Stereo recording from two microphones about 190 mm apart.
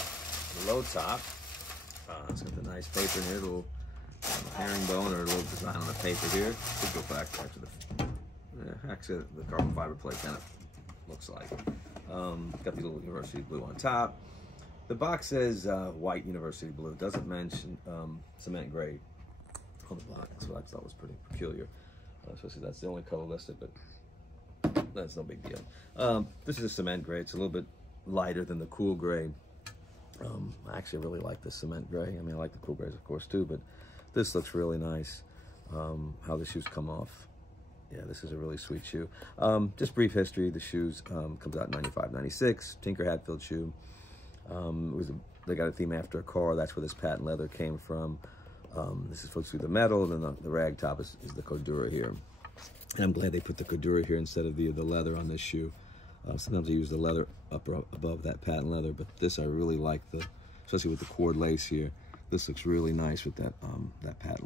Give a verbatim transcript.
the low top. Uh, it's got the nice paper in here, a little herringbone or a little design on the paper here. Should go back to the, yeah, actually the carbon fiber plate kind of looks like. Um, got the little University blue on top. The box says uh, white University blue. It doesn't mention um, cement gray on the box, so I thought was pretty peculiar. Uh, especially that's the only color listed, but that's no big deal. Um, this is a cement gray. It's a little bit lighter than the cool gray. Um, I actually really like the cement gray. I mean, I like the cool grays, of course, too, but this looks really nice. Um, how the shoes come off. Yeah, this is a really sweet shoe. Um, just brief history. The shoes um, comes out in ninety-five, ninety-six. Tinker Hatfield shoe. Um, it was a, they got a theme after a car. That's where this patent leather came from. Um, this is supposed to be the metal, and then the, the rag top is, is the Cordura here. And I'm glad they put the Cordura here instead of the, the leather on this shoe. Uh, sometimes I use the leather up above that patent leather, but this I really like, the, especially with the cord lace here. This looks really nice with that, um, that patent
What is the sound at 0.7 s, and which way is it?
Speech, 15° left (ahead or behind).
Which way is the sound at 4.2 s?
15° left (ahead or behind).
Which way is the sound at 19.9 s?
10° left (ahead or behind).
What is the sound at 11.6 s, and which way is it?
Speech, 20° left (ahead or behind).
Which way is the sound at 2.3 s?
20° left (ahead or behind).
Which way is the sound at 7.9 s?
25° left (ahead or behind).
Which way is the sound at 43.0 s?
15° left (ahead or behind).